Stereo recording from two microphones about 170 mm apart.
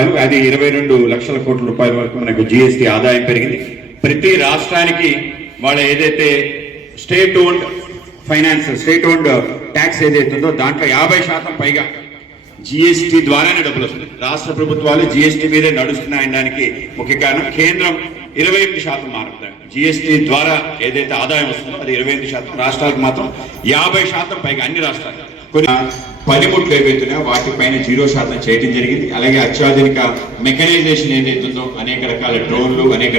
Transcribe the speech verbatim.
అది ఇరవై రెండు లక్షల కోట్ల రూపాయల వరకు మనకు జిఎస్టీ ఆదాయం పెరిగింది. ప్రతి రాష్ట్రానికి వాళ్ళ ఏదైతే state owned finance state owned tax ఏదైతే ఉందో దాంట్లో యాభై శాతం పైగా జిఎస్టీ ద్వారానే డబ్బులు వస్తుంది. రాష్ట్ర ప్రభుత్వాలు జిఎస్టీ మీదే నడుస్తున్నాయనడానికి ముఖ్య కారణం కేంద్రం ఇరవై ఎనిమిది శాతం మారుతుంది. జిఎస్టీ ద్వారా ఏదైతే ఆదాయం వస్తుందో అది ఇరవై ఎనిమిది శాతం, రాష్ట్రాలకు మాత్రం యాభై శాతం పైగా అన్ని రాష్ట్రాలు. కొన్ని పనిముట్లు ఏవైతున్నాయో వాటిపైన జీరో శాతం చేయడం జరిగింది. అలాగే అత్యాధునిక మెకనైజేషన్ ఏదైతుందో అనేక రకాల డ్రోన్లు అనేక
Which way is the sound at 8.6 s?
20° left (ahead or behind).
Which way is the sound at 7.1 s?
Centre (ahead or behind).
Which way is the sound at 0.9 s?
Centre (ahead or behind).